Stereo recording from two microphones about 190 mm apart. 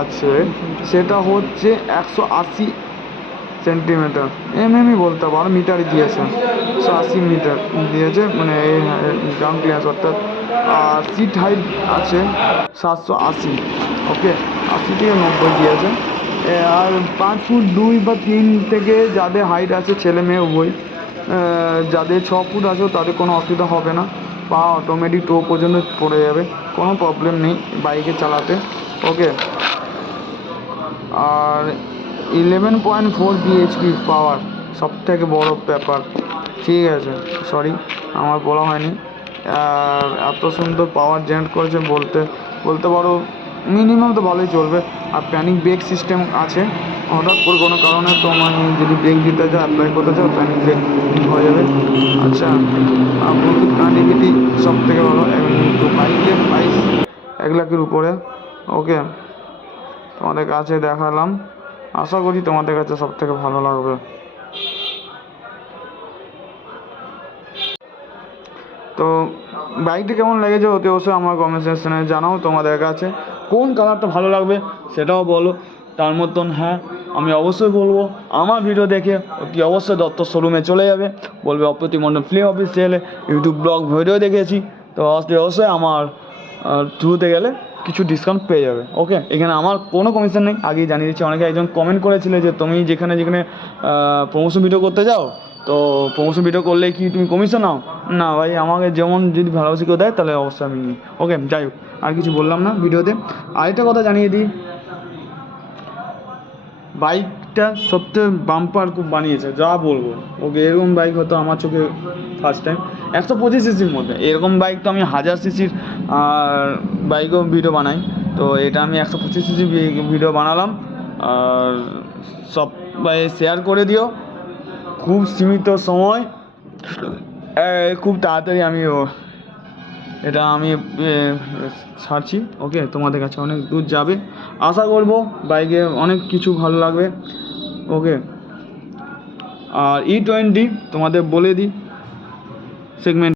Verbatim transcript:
আছে সেটা হচ্ছে একশো আশি সেন্টিমিটার, এম এমই বলতে পারো, মিটারই দিয়েছে, একশো আশি মিটার দিয়েছে মানে এই গ্রাউন্ড ক্লিয়ারেন্স অর্থাৎ। আর সিট হাইট আছে সাতশো আশি, ওকে আশি থেকে নব্বই দিয়েছে। আর পাঁচ ফুট দুই বা তিন থেকে যাদের হাইট আছে ছেলে মেয়ে উভয়, যাদের ছ ফুট আছে তাদের কোনো অসুবিধা হবে না, পা অটোমেটিক টো পর্যন্ত পড়ে যাবে, কোনো প্রবলেম নেই বাইকে চালাতে, ওকে। আর ইলেভেন পয়েন্ট ফোর বিএইচপি পাওয়ার, সব থেকে বড়ো ব্যাপার, ঠিক আছে সরি আমার বলা হয়নি। আর এত সুন্দর পাওয়ার জেনারেট করেছে বলতে বলতে পারো মিনিমাম তো ভালোই চলবে। আর প্যানিক ব্রেক সিস্টেম আছে, হঠাৎ করে কোনো কারণে তোমার যদি ব্রেক দিতে চাও অ্যাপ্লাই করতে চাও প্যানিক ব্রেক হয়ে যাবে। আচ্ছা ব্লুটুথ কানেক্টিভিটি সব থেকে ভালো, তো বাইকের প্রাইস এক লাখের উপরে, ওকে তোমাদের কাছে দেখালাম, আশা করি তোমাদের কাছে সব থেকে ভালো লাগবে। তো বাইকটা কেমন লেগেছে অতি অবশ্যই আমার কমেন্ট সেকশনে জানাও, তোমাদের কাছে কোন কালারটা ভালো লাগবে সেটাও বলো। তার মতন হ্যাঁ আমি অবশ্যই বলবো আমার ভিডিও দেখে অতি অবশ্যই দত্ত শোরুমে চলে যাবে, বলবে অপ্রতি মণ্ডল ফিল্ম অফিসিয়ালে ইউটিউব ব্লগ ভিডিও দেখেছি, তো অতি অবশ্যই আমার থ্রুতে গেলে কিছু ডিসকাউন্ট পেয়ে যাবে, ওকে। এখানে আমার কোনো কমিশন নেই, আগেই জানিয়ে দিচ্ছি। অনেকে একজন কমেন্ট করেছিলে যে তুমি যেখানে যেখানে প্রমোশন ভিডিও করতে যাও তো প্রমোশন ভিডিও করলে কি তুমি কমিশন নাও? না ভাই, আমাকে যেমন যদি ভালোবাসি কেউ দেয় তাহলে অবশ্যই আমি নিই, ওকে। যাই হোক আর কিছু বললাম না ভিডিওতে। আরেকটা কথা জানিয়ে দিই, বাইকটা সবথেকে বাম্পার খুব বানিয়েছে, যা বলবো, ওকে। এরকম বাইক হয়তো আমার চোখে ফার্স্ট টাইম একশো পঁচিশ সিসির মধ্যে, এরকম বাইক তো আমি হাজার সিসির বাইকও ভিডিও বানাই, তো এটা আমি একশো পঁচিশ সিসির ভিডিও বানালাম। আর সবাই শেয়ার করে দিও, খুব সীমিত সময় খুব তাড়াতাড়ি আমি এটা আমি ছাড়ছি, ওকে। তোমাদের কাছে অনেক দূর যাবে, আশা করবো বাইকে অনেক কিছু ভালো লাগবে, ওকে। আর ই টোয়েন্টি তোমাদের বলে দিই সেগমেন্ট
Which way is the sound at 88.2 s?
5° left (ahead or behind).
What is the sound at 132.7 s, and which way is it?
A man's voice, 15° left (ahead or behind).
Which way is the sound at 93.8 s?
20° right (ahead or behind).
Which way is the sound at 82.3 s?
20° right (ahead or behind).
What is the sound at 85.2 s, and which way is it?
Speech, 10° right (ahead or behind).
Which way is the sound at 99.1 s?
15° right (ahead or behind).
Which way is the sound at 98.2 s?
10° left (ahead or behind).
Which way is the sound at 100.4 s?
20° left (ahead or behind).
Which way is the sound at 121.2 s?
30° left (ahead or behind).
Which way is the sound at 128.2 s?
25° left (ahead or behind).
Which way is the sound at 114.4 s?
15° left (ahead or behind).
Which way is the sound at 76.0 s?
5° right (ahead or behind).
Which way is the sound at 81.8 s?
30° right (ahead or behind).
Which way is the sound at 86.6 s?
20° right (ahead or behind).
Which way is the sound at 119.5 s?
25° left (ahead or behind).